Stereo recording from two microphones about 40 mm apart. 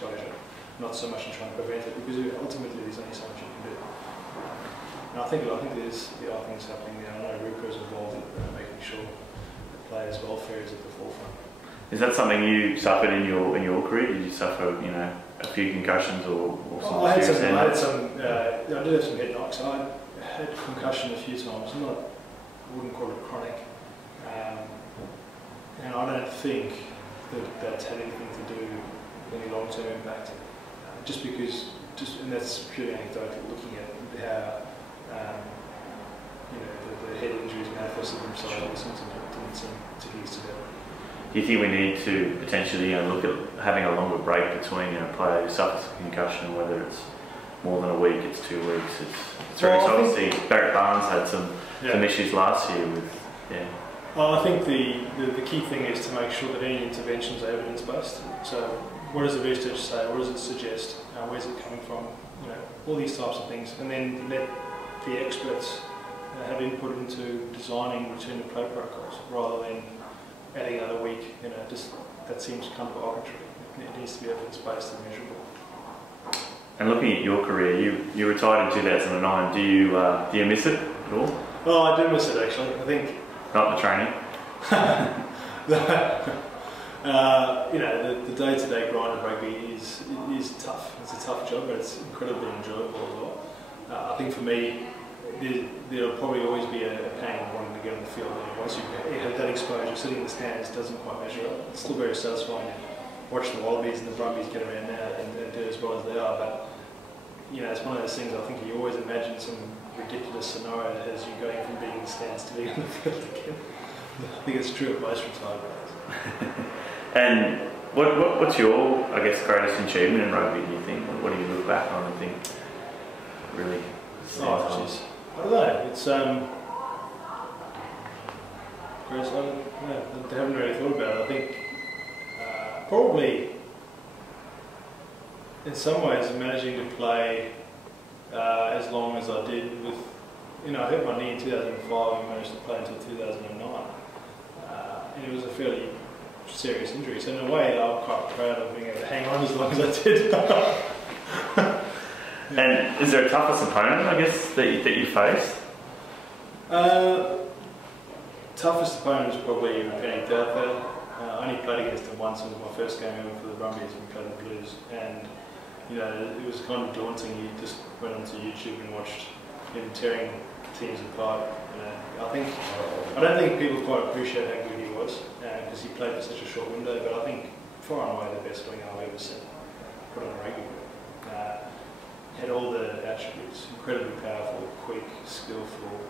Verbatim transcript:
pleasure, not so much in trying to prevent it, because ultimately there's only so much you can do. And I think I think there's there are things happening there. I know RUCA is involved in uh, making sure that players' welfare is at the forefront. Is that something you suffered in your in your career? Did you suffer, you know, a few concussions or, or some oh, I had some, I had some. Uh, I did have some head knocks. I had concussion a few times. I'm not. I wouldn't call it chronic. Um, and I don't think that that's had anything to do with any long-term impact. Uh, just because, just and that's purely anecdotal. Looking at how um, you know the, the head injuries manifested themselves, the symptoms didn't seem particularly severe. Do you think we need to potentially, you know, look at having a longer break between, you know, a player who suffers a concussion, whether it's more than a week, it's two weeks, it's, it's very well, obviously Barrett Barnes had some, yeah. some issues last year with, yeah. Well, I think the, the, the key thing is to make sure that any interventions are evidence-based. So what does the research say, what does it suggest, uh, where's it coming from, you know, all these types of things, and then let the experts uh, have input into designing return to play protocols rather than adding another week. You know, just that seems kind of arbitrary. It needs to be evidence-based and measurable. And looking at your career, you you retired in two thousand nine. Do you uh, do you miss it at all? Well, I do miss it actually. I think not the training. uh, you know, the day-to-day grind of rugby is is tough. It's a tough job, but it's incredibly enjoyable as well. Uh, I think for me, there there'll probably always be a, a pain of wanting to get on the field. And once you have that exposure, sitting in the stands doesn't quite measure up. It's still very satisfying. Watch the Wallabies and the Brumbies get around now and, and do as well as they are, but you know, it's one of those things. I think you always imagine some ridiculous scenario as you're going from being in stands to being on the field again. I think it's true of most retired players. And what, what what's your, I guess, greatest achievement in rugby? Do you think? What do you look back on and think really? Oh, geez. I don't know. It's um. Greatest, I, don't, no, I haven't really thought about it. I think. Probably, in some ways, managing to play uh, as long as I did with, you know, I hurt my knee in two thousand five and managed to play until two thousand nine. Uh, and it was a fairly serious injury, so in a way I'm quite proud of being able to hang on as long as I did. And is there a toughest opponent, I guess, that you, that you faced? Uh, toughest opponent was probably Penny Taufel. Uh, I only played against him once. It was my first game ever for the Brumbies. We played the Blues, and you know it was kind of daunting. You just went onto YouTube and watched him tearing teams apart. You know, I think I don't think people quite appreciate how good he was because uh, he played for such a short window. But I think far and away the best winger I've ever seen put on a rugby. Uh, had all the attributes: incredibly powerful, quick, skillful,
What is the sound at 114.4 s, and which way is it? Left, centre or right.
A man's voice, centre.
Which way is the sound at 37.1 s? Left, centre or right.
Centre.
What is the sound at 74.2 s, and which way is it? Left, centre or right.
A man's voice, centre.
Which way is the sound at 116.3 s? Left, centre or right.
Centre.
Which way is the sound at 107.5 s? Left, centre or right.
Centre.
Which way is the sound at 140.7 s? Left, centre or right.
Centre.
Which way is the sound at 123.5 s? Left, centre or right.
Centre.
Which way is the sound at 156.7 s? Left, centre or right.
Centre.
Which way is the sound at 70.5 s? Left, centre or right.
Centre.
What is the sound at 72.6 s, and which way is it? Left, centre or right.
Speech, centre.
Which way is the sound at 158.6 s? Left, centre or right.
Centre.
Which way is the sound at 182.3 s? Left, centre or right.
Centre.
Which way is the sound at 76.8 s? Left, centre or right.
Centre.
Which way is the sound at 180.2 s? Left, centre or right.
Centre.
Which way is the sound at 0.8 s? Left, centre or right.
Centre.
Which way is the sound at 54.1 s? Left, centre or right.
Centre.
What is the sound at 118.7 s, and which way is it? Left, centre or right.
Speech, centre.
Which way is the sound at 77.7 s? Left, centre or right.
Centre.